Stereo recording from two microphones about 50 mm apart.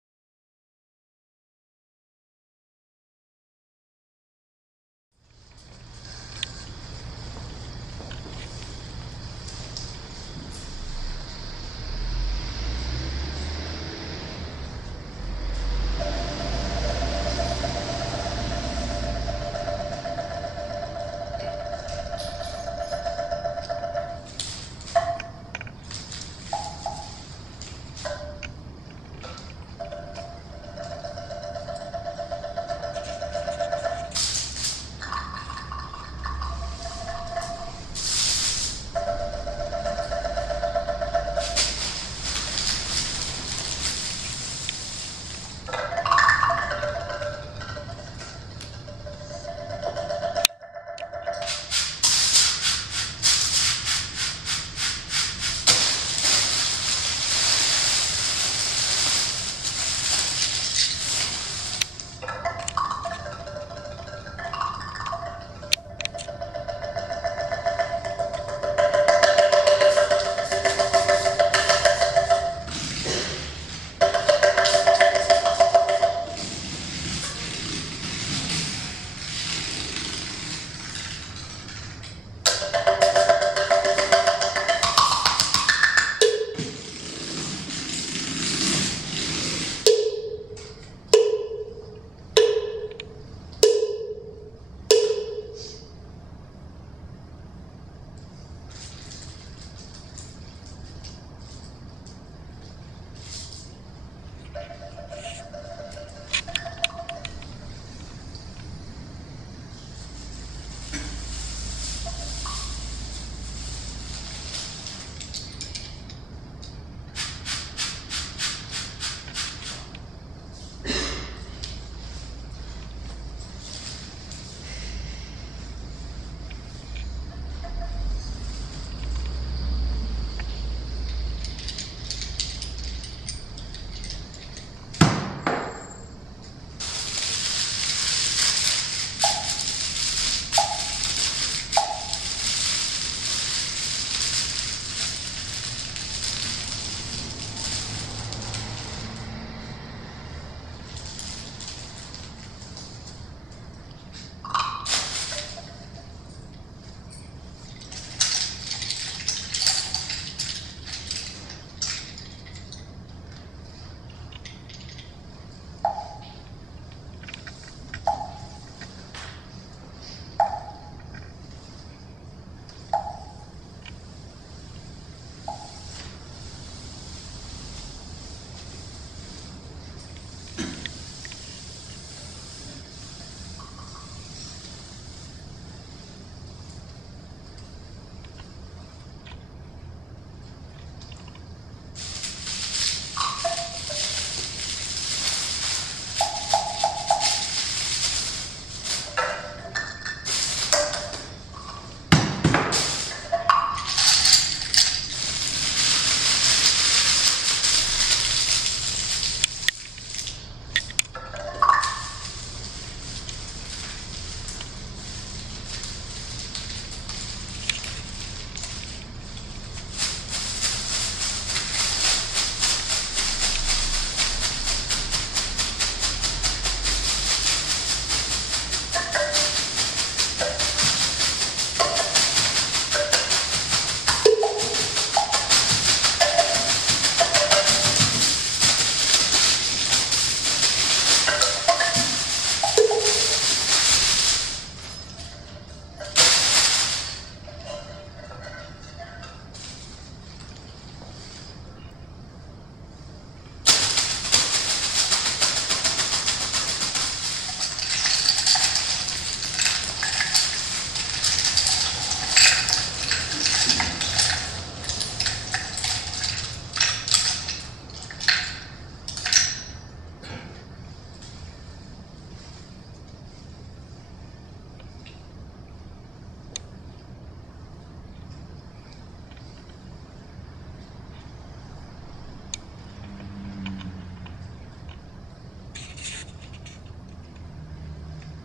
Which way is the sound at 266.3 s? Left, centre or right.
Centre.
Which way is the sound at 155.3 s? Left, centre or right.
Centre.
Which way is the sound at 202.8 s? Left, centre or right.
Centre.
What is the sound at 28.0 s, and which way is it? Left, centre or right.
Tick-tock, centre.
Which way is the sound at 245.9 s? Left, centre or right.
Centre.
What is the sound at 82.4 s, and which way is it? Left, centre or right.
Music, centre.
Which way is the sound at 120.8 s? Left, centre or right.
Centre.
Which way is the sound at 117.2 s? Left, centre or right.
Centre.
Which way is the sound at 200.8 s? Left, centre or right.
Centre.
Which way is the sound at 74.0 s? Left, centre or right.
Centre.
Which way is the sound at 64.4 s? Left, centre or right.
Centre.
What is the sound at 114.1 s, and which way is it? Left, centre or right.
Vehicle, centre.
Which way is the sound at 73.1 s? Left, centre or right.
Centre.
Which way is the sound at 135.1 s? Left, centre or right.
Centre.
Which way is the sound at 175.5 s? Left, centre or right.
Centre.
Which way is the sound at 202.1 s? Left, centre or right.
Centre.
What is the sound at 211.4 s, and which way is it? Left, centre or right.
Music, centre.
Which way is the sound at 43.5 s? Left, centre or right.
Centre.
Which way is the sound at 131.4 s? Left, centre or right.
Centre.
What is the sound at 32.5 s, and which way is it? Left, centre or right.
Vehicle, centre.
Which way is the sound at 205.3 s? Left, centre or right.
Centre.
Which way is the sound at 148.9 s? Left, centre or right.
Centre.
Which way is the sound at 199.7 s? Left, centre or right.
Centre.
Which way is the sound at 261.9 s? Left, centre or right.
Centre.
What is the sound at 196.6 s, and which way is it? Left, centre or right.
Music, centre.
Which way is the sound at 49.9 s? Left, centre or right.
Centre.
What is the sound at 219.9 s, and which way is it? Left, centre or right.
Maraca, centre.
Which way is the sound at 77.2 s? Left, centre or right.
Centre.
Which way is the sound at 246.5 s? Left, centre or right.
Centre.